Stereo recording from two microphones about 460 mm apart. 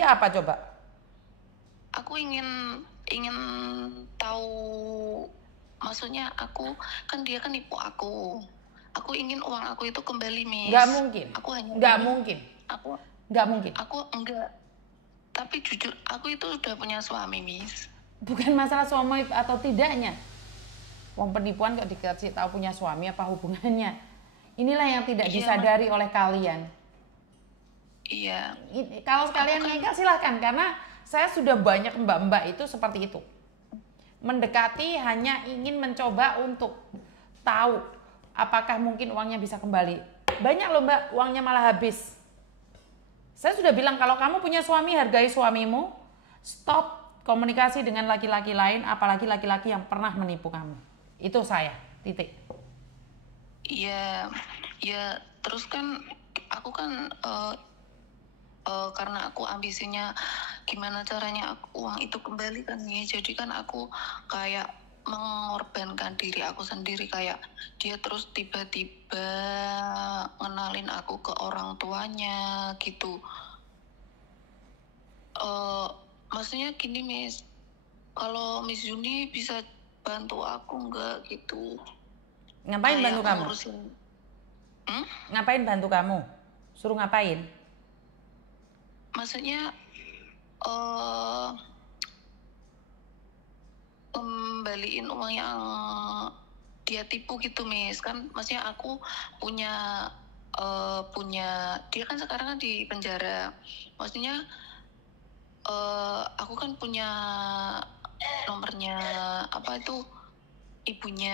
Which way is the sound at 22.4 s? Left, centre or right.
Right.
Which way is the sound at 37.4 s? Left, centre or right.
Right.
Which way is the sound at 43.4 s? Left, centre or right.
Right.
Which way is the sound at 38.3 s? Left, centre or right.
Right.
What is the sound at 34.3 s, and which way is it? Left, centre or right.
A woman's voice, right.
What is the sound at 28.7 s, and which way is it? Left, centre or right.
A woman's voice, right.